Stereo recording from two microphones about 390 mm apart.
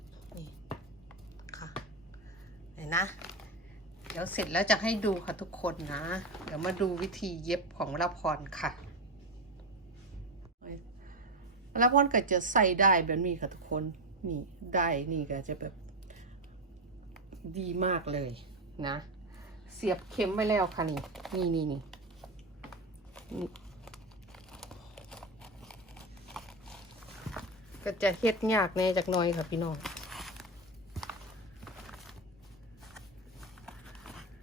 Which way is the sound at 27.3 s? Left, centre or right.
Centre.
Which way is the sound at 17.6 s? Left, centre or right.
Centre.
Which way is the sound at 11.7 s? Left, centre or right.
Centre.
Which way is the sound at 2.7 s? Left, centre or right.
Centre.